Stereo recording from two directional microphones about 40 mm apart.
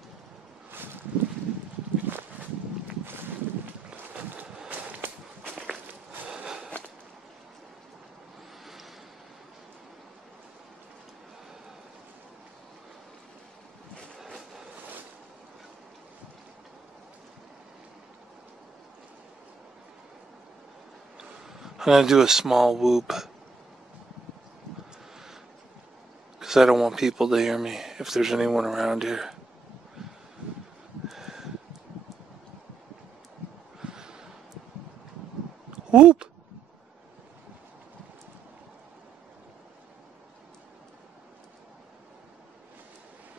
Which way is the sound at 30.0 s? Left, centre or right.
Centre.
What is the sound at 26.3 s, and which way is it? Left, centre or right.
Speech, centre.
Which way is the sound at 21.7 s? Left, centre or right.
Centre.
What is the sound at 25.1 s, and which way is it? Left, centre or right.
Vehicle, centre.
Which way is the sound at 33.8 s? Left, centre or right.
Centre.